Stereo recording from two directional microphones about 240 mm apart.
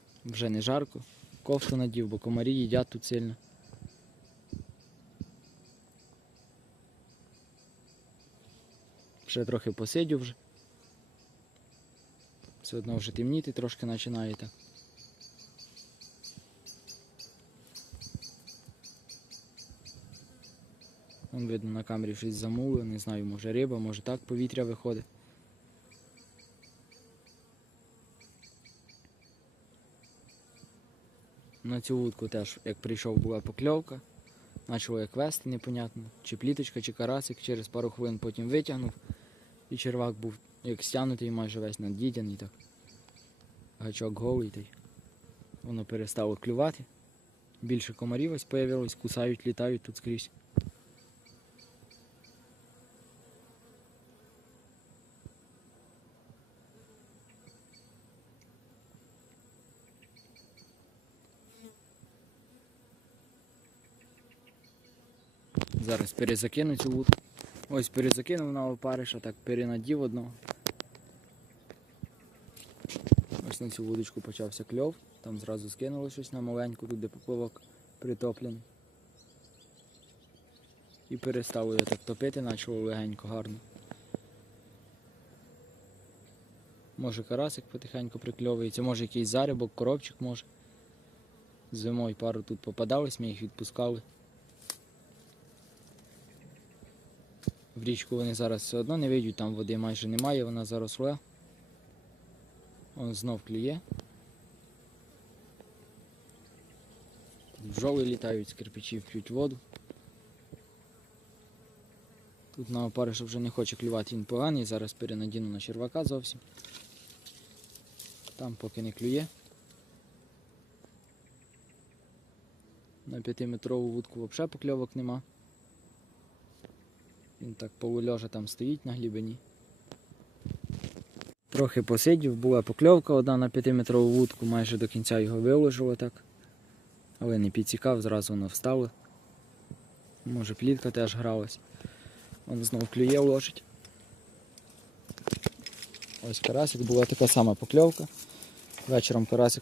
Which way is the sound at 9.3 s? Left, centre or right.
Centre.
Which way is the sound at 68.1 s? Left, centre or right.
Centre.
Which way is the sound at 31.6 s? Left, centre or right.
Centre.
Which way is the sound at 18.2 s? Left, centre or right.
Left.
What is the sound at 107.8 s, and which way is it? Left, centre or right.
Speech, centre.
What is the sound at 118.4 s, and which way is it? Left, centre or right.
Speech, centre.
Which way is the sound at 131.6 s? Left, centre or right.
Centre.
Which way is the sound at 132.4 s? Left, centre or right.
Centre.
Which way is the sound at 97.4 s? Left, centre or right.
Centre.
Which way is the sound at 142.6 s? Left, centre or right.
Centre.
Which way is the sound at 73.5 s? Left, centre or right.
Centre.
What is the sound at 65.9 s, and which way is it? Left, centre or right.
Speech, centre.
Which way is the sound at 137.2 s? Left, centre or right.
Centre.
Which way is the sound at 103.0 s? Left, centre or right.
Centre.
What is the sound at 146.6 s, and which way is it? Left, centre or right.
Speech, left.